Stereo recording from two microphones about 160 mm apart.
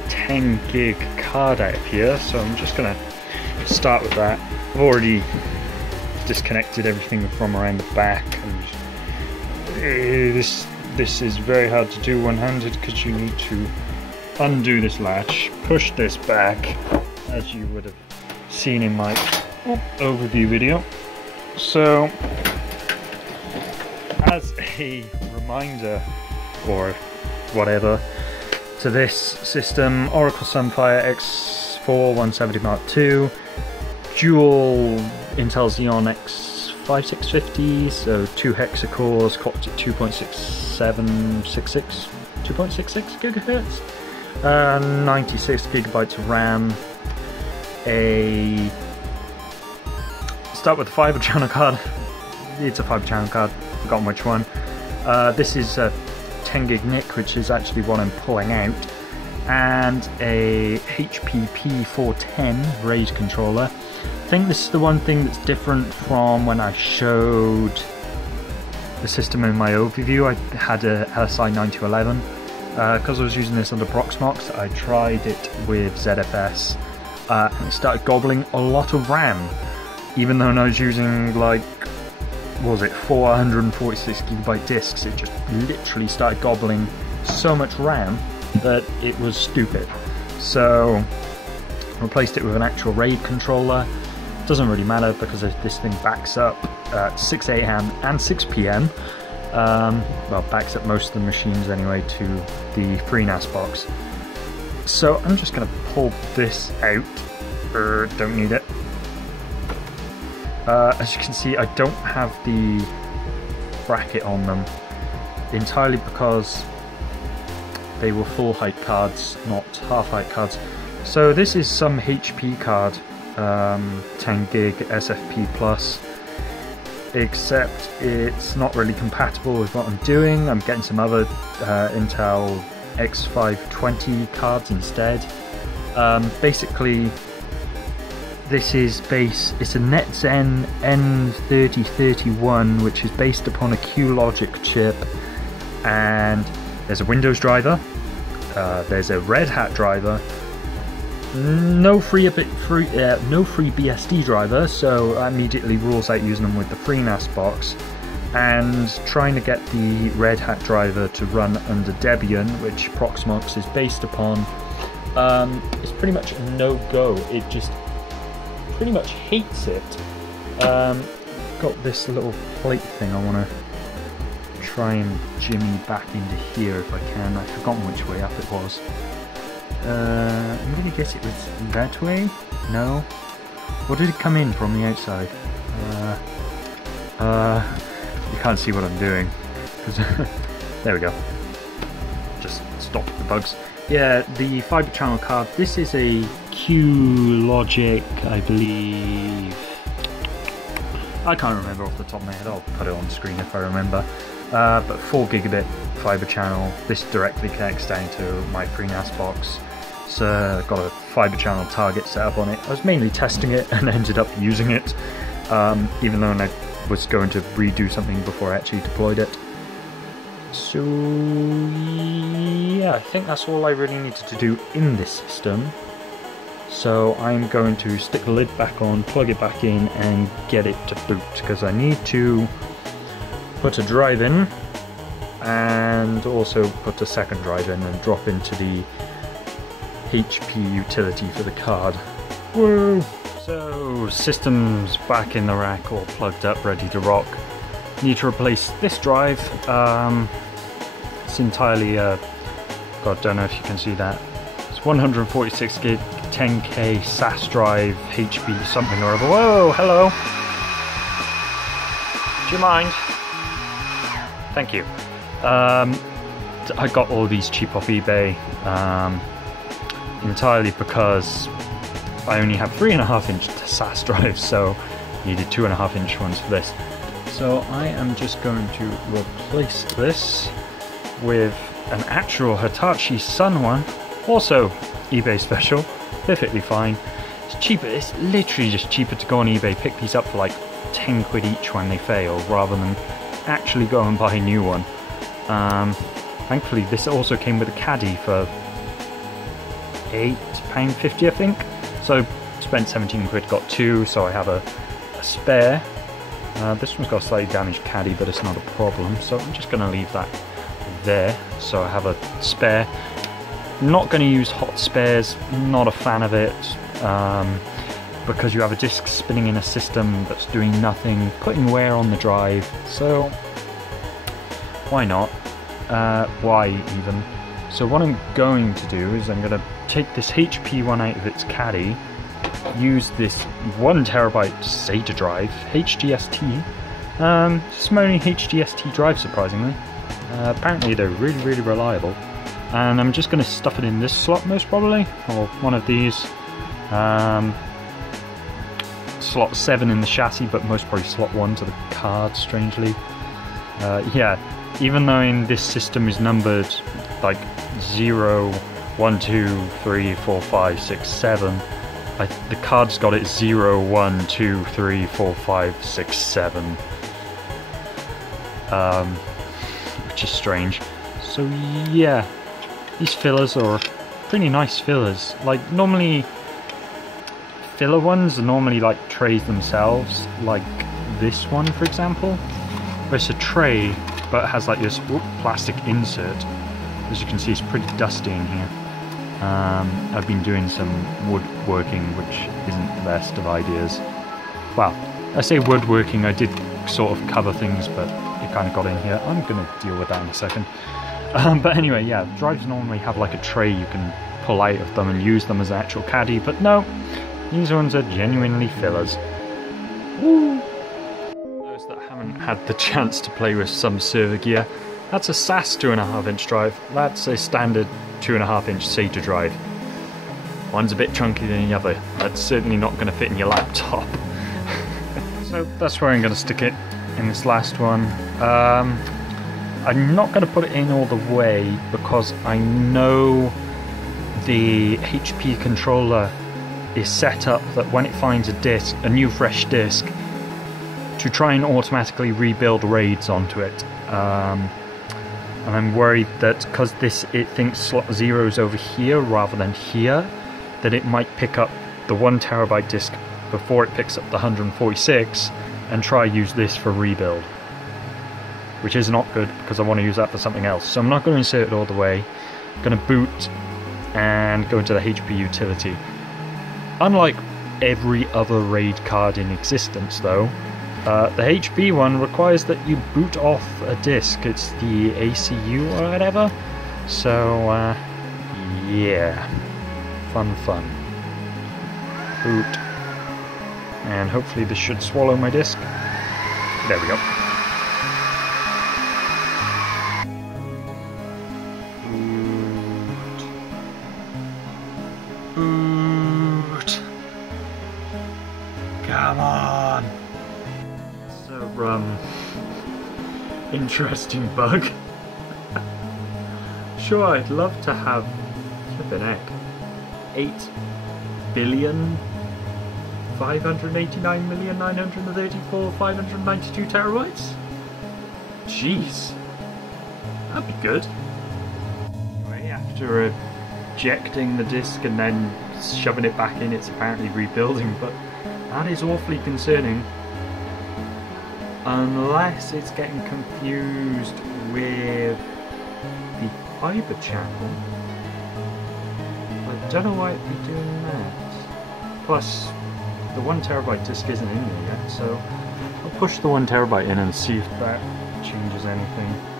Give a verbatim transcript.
ten gig card out of here, so I'm just going to start with that. I've already disconnected everything from around the back, and uh, this this is very hard to do one-handed because you need to undo this latch, push this back as you would have seen in my overview video. So as a reminder or whatever to this system, Oracle Sunfire X four one seventy Mark two, dual Intel Xeon X fifty-six fifty, so two hexacores, clocked at two point six seven six six, two point six six gigahertz, uh, ninety-six gigabytes of RAM, a start with a fiber channel card. It's a fiber channel card, forgotten which one. Uh, this is a ten gig N I C, which is actually what I'm pulling out, and a H P P four ten RAID controller. I think this is the one thing that's different from when I showed the system in my overview. I had a L S I nine two eleven. Because uh, I was using this under Proxmox, I tried it with Z F S, uh, and it started gobbling a lot of RAM, even though I was using like, what was it, four hundred forty-six gigabyte discs. It just literally started gobbling so much RAM that it was stupid. So I replaced it with an actual RAID controller. Doesn't really matter because this thing backs up at six A M and six P M Um, well, backs up most of the machines anyway to the FreeNAS box. So I'm just going to pull this out. Er, don't need it. Uh, as you can see, I don't have the bracket on them, entirely because they were full height cards, not half height cards. So this is some H P card, um, ten gig S F P plus, except it's not really compatible with what I'm doing. I'm getting some other uh, Intel X five twenty cards instead. Um, basically, this is base, it's a NetZen N thirty thirty-one, which is based upon a QLogic chip, and there's a Windows driver, uh, there's a Red Hat driver, no free, free uh, no free B S D driver, so that immediately rules out using them with the FreeNAS box, and trying to get the Red Hat driver to run under Debian, which Proxmox is based upon, um, is pretty much a no-go. It just pretty much hates it. Um, got this little plate thing I want to try and jimmy back into here if I can. I've forgotten which way up it was. Uh, I'm going to guess it was that way? No? Or did it come in from the outside? Uh, uh, you can't see what I'm doing. There we go. Just stop the bugs. Yeah, the fiber channel card. This is a QLogic, I believe. I can't remember off the top of my head. I'll put it on screen if I remember. Uh, but four gigabit fiber channel. This directly connects down to my FreeNAS box. So I've got a fiber channel target set up on it. I was mainly testing it and ended up using it, um, even though I was going to redo something before I actually deployed it. So yeah, I think that's all I really needed to do in this system. So I'm going to stick the lid back on, plug it back in, and get it to boot, because I need to put a drive in and also put a second drive in and drop into the H P utility for the card. Woo! So system's back in the rack, all plugged up, ready to rock. Need to replace this drive. Um, it's entirely, uh, God, don't know if you can see that. It's one hundred forty-six gig, ten K S A S drive, H P something or other. Whoa, hello. Do you mind? Thank you. Um, I got all these cheap off eBay, um, entirely because I only have three and a half inch S A S drives, so needed two and a half inch ones for this. So I am just going to replace this with an actual Hitachi Sun one, also eBay special, perfectly fine. It's cheaper, it's literally just cheaper to go on eBay, pick these up for like ten quid each when they fail, rather than actually go and buy a new one. Um, thankfully this also came with a caddy for eight pounds fifty I think, so spent seventeen quid, got two, so I have a, a spare. Uh, this one's got a slightly damaged caddy, but it's not a problem, so I'm just going to leave that there. So I have a spare. Not going to use hot spares, not a fan of it, um, because you have a disc spinning in a system that's doing nothing, putting wear on the drive, so why not? Uh, why even? So what I'm going to do is I'm going to take this H P one out of its caddy, use this one terabyte SATA drive, H D S T. Um, it's my only H D S T drive, surprisingly. Uh, apparently they're really, really reliable. And I'm just going to stuff it in this slot, most probably, or one of these. Um, slot seven in the chassis, but most probably slot one to the card, strangely. Uh, yeah, even though in this system is numbered like zero, one, two, three, four, five, six, seven. I, the card's got it zero, one, two, three, four, five, six, seven, um, which is strange. So yeah, these fillers are pretty nice fillers. Like normally, filler ones are normally like trays themselves, like this one for example, where it's a tray but it has like this whoop, plastic insert. As you can see, it's pretty dusty in here. Um, I've been doing some woodworking, which isn't the best of ideas. Well, I say woodworking, I did sort of cover things, but it kind of got in here. I'm going to deal with that in a second. Um, but anyway, yeah, drives normally have like a tray you can pull out of them and use them as an actual caddy, but no, these ones are genuinely fillers. Woo! Those that haven't had the chance to play with some server gear, that's a S A S two and a half inch drive, that's a standard two and a half inch SATA drive. One's a bit chunkier than the other. That's certainly not going to fit in your laptop. So that's where I'm going to stick it in this last one. Um, I'm not going to put it in all the way because I know the H P controller is set up that when it finds a disc, a new fresh disc, to try and automatically rebuild RAIDs onto it. Um, And I'm worried that because this it thinks slot zero is over here rather than here, that it might pick up the one terabyte disk before it picks up the one hundred forty-six and try use this for rebuild, which is not good because I want to use that for something else. So I'm not going to insert it all the way. I'm going to boot and go into the H P utility. Unlike every other RAID card in existence though, Uh, the H P one requires that you boot off a disk. It's the A C U or whatever. So, uh, yeah. Fun, fun. Boot. And hopefully this should swallow my disk. There we go. Boot. Boot. Come on. Um, interesting bug. Sure, I'd love to have flippin' heck eight billion five hundred eighty-nine million nine hundred thirty-four thousand five hundred ninety-two terabytes. Jeez, that'd be good. Anyway, after ejecting the disk and then shoving it back in, it's apparently rebuilding, but that is awfully concerning. Unless it's getting confused with the fiber channel. I don't know why it'd be doing that. Plus, the one terabyte disk isn't in there yet, so I'll push the one terabyte in and see if that changes anything.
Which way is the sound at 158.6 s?
Centre (ahead or behind).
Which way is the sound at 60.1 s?
15° left (ahead or behind).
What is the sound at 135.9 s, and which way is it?
Speech, 35° left (ahead or behind).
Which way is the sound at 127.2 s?
20° left (ahead or behind).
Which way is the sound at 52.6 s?
15° left (ahead or behind).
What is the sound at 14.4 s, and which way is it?
Speech, centre (ahead or behind).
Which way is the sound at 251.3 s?
20° left (ahead or behind).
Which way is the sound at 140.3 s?
20° left (ahead or behind).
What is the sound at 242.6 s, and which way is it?
Speech, centre (ahead or behind).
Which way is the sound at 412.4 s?
5° right (ahead or behind).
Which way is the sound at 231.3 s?
10° left (ahead or behind).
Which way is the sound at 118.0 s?
25° left (ahead or behind).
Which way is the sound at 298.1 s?
Centre (ahead or behind).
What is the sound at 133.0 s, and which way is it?
Speech, 20° left (ahead or behind).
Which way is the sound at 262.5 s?
10° left (ahead or behind).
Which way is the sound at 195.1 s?
Centre (ahead or behind).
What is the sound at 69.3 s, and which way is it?
Speech, 10° left (ahead or behind).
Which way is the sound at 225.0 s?
40° left (ahead or behind).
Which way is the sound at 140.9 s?
Centre (ahead or behind).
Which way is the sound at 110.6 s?
15° left (ahead or behind).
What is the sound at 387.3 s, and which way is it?
Speech, 5° left (ahead or behind).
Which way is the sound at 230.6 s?
40° left (ahead or behind).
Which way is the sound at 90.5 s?
15° left (ahead or behind).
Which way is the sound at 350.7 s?
20° left (ahead or behind).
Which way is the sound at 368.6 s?
Centre (ahead or behind).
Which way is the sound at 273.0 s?
20° left (ahead or behind).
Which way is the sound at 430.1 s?
Centre (ahead or behind).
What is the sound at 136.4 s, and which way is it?
Speech, 15° left (ahead or behind).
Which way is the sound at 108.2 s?
20° left (ahead or behind).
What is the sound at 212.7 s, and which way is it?
Speech, 20° left (ahead or behind).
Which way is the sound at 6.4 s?
20° right (ahead or behind).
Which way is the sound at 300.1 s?
15° left (ahead or behind).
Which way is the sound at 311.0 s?
Centre (ahead or behind).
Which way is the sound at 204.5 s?
20° left (ahead or behind).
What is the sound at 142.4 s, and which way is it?
Speech, centre (ahead or behind).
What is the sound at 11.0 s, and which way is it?
Speech, 30° right (ahead or behind).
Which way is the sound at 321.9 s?
35° left (ahead or behind).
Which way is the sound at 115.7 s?
20° left (ahead or behind).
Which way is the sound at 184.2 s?
20° left (ahead or behind).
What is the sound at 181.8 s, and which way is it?
Speech, 20° left (ahead or behind).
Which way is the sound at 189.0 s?
20° left (ahead or behind).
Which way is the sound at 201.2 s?
30° left (ahead or behind).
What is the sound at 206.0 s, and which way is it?
Speech, centre (ahead or behind).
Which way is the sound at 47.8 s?
20° left (ahead or behind).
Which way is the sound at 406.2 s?
10° left (ahead or behind).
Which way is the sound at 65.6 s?
20° left (ahead or behind).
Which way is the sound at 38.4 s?
20° left (ahead or behind).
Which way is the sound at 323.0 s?
25° left (ahead or behind).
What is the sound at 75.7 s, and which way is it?
Speech, 15° left (ahead or behind).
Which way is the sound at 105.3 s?
Centre (ahead or behind).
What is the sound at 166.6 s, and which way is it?
Speech, 40° left (ahead or behind).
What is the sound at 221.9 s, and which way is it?
Speech, 40° left (ahead or behind).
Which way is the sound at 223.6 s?
20° left (ahead or behind).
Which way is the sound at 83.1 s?
20° left (ahead or behind).